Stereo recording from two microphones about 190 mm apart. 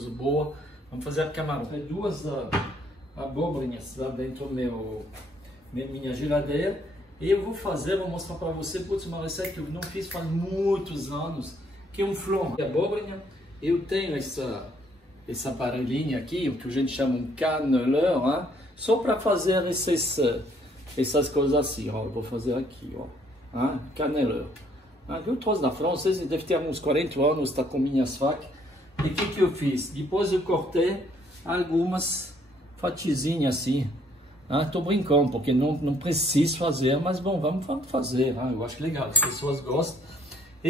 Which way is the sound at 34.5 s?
30° right (ahead or behind).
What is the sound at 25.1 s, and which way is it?
Speech, 30° right (ahead or behind).